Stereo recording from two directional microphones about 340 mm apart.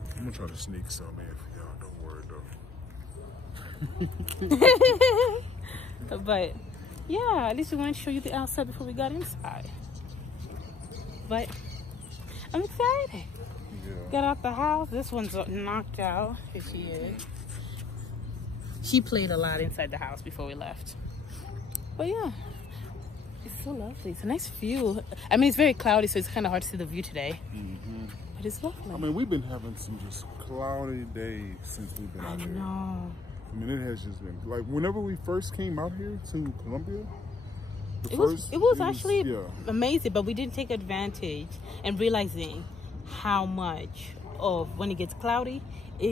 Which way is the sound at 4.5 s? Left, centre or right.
Centre.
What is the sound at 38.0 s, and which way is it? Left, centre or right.
Speech, centre.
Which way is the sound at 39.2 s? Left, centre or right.
Centre.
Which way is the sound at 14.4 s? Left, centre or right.
Centre.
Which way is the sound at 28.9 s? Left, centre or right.
Centre.